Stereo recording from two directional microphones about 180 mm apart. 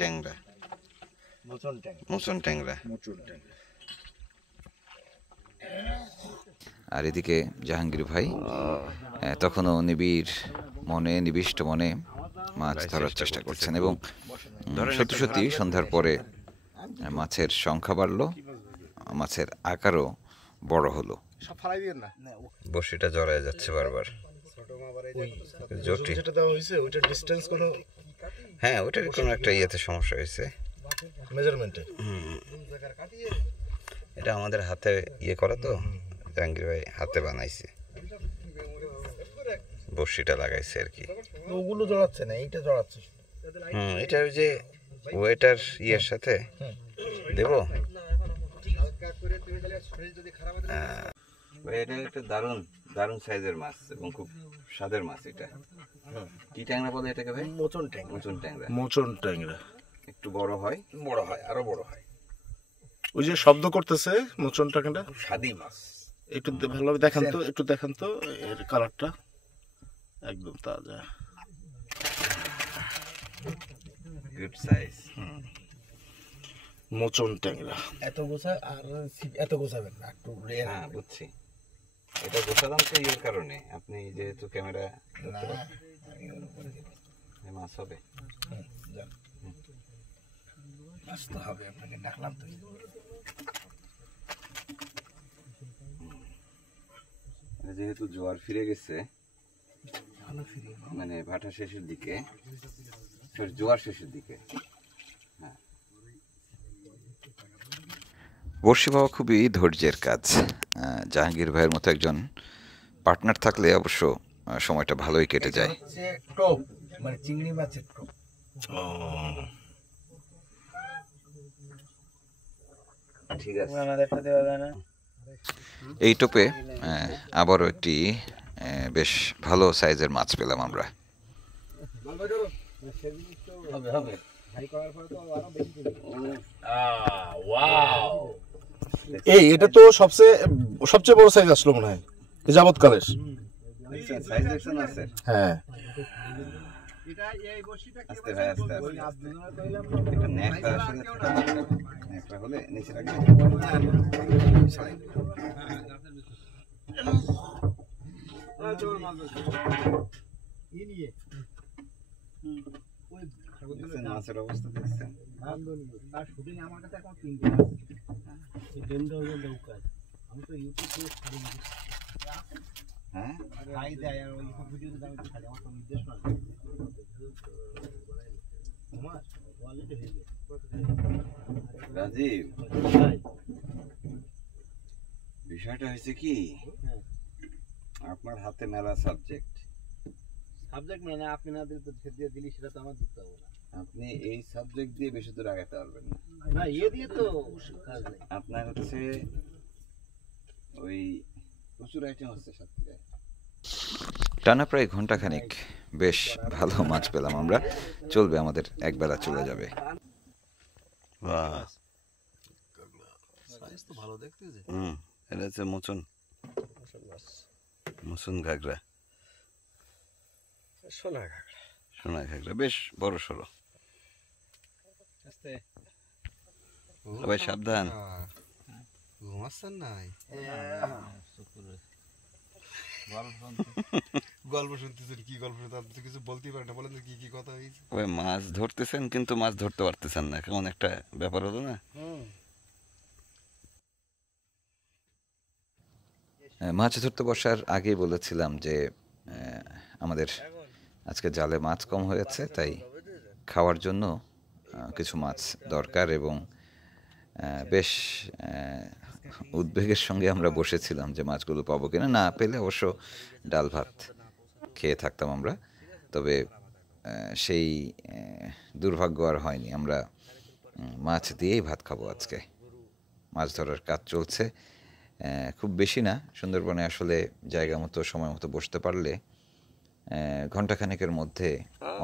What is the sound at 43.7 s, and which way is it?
Speech, 5° left (ahead or behind).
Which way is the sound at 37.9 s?
45° left (ahead or behind).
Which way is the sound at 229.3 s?
50° right (ahead or behind).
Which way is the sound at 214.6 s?
10° left (ahead or behind).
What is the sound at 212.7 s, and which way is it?
Wild animals, 30° right (ahead or behind).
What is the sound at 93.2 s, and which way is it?
Goat, 15° left (ahead or behind).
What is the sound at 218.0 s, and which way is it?
Speech, 10° left (ahead or behind).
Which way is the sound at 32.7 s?
45° left (ahead or behind).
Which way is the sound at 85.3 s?
45° right (ahead or behind).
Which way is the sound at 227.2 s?
10° left (ahead or behind).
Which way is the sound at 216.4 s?
30° right (ahead or behind).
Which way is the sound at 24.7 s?
45° left (ahead or behind).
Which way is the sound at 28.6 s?
Centre (ahead or behind).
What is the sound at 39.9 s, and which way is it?
Speech, 5° left (ahead or behind).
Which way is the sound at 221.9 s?
5° left (ahead or behind).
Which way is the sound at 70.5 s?
5° right (ahead or behind).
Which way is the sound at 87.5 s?
10° right (ahead or behind).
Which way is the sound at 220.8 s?
70° right (ahead or behind).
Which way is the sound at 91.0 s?
45° right (ahead or behind).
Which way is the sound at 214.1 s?
35° right (ahead or behind).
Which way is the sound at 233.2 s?
5° left (ahead or behind).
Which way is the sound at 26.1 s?
70° right (ahead or behind).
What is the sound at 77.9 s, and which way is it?
Speech, 40° right (ahead or behind).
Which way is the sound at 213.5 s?
55° right (ahead or behind).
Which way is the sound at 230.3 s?
15° right (ahead or behind).